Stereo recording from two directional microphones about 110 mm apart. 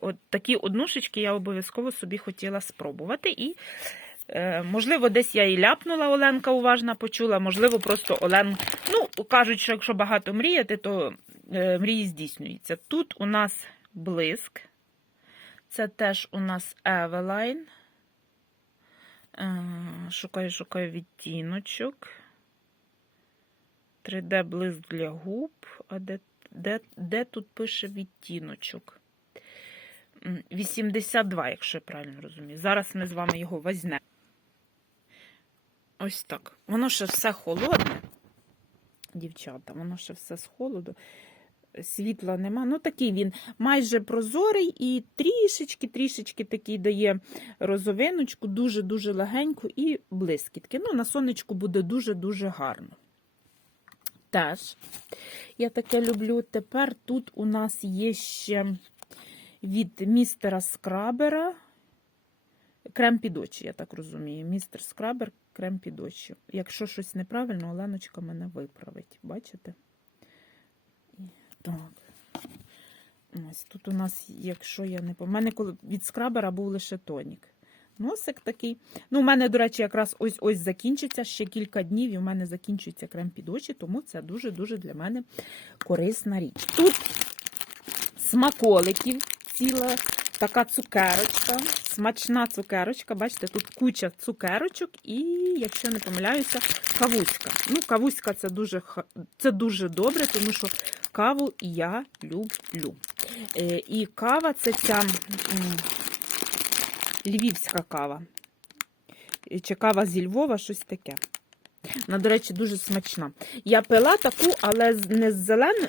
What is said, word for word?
от такі однушечки я обов'язково собі хотіла спробувати. І, е, можливо, десь я і ляпнула, Оленка уважно почула, можливо, просто Олен... Ну, кажуть, що якщо багато мріяти, то е, мрії здійснюються. Тут у нас блиск. Це теж у нас Евелайн. Е, шукаю, шукаю відтіночок. три де блиск для губ. А де, де, де тут пише відтіночок? вісімдесят два, якщо я правильно розумію. Зараз ми з вами його візьмемо. Ось так. Воно ще все холодне. Дівчата, воно ще все з холоду. Світла нема. Ну, такий він майже прозорий і трішечки-трішечки такий дає розовиночку, дуже-дуже легеньку і блискітки. Ну, на сонечку буде дуже-дуже гарно. Теж я таке люблю. Тепер тут у нас є ще від містера Скрабера крем під очі, я так розумію. Містер Скрабер крем під очі. Якщо щось неправильно, Оленочка мене виправить. Бачите? Так. Ось тут у нас, якщо я не помню, у мене коли від Скрабера був лише тонік. Носик такий. Ну, у мене, до речі, якраз ось-ось закінчиться, ще кілька днів, і у мене закінчується крем під очі, тому це дуже-дуже для мене корисна річ. Тут смаколиків ціла така цукерочка, смачна цукерочка. Бачите, тут куча цукерочок і, якщо не помиляюся, кавуська. Ну, кавуська це дуже, це дуже добре, тому що каву я люблю. І кава це ця львівська кава. Чи кава зі Львова, щось таке. Вона, до речі, дуже смачна. Я пила таку, але не з зеленою,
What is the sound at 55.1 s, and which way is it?
Speech, 20° left (ahead or behind).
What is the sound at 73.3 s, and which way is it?
Speech, 35° left (ahead or behind).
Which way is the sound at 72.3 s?
65° left (ahead or behind).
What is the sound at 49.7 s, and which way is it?
Speech, 20° left (ahead or behind).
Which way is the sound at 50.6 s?
35° left (ahead or behind).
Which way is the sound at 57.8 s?
30° left (ahead or behind).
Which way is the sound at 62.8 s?
25° left (ahead or behind).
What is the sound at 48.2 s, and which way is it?
Speech, 50° left (ahead or behind).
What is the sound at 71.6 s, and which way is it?
Speech, 50° left (ahead or behind).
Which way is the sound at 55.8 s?
40° left (ahead or behind).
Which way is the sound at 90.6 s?
15° left (ahead or behind).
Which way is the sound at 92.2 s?
5° left (ahead or behind).